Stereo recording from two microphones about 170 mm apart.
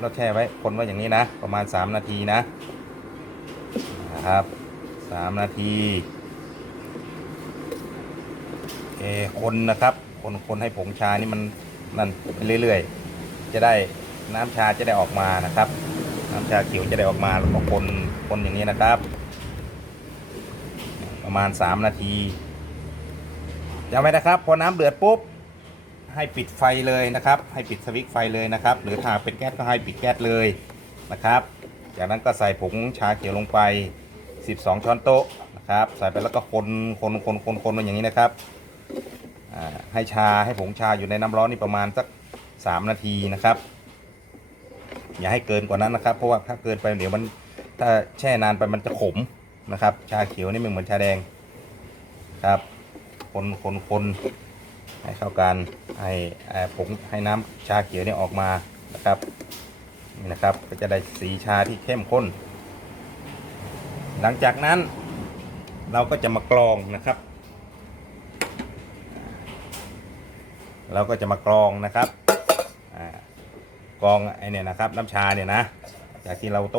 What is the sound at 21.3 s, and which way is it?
Speech, 15° right (ahead or behind).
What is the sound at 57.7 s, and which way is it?
Speech, 20° right (ahead or behind).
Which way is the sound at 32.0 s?
15° right (ahead or behind).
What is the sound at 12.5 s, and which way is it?
Speech, 15° right (ahead or behind).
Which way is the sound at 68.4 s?
70° right (ahead or behind).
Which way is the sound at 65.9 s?
20° right (ahead or behind).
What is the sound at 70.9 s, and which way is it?
Speech, 20° right (ahead or behind).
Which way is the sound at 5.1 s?
15° right (ahead or behind).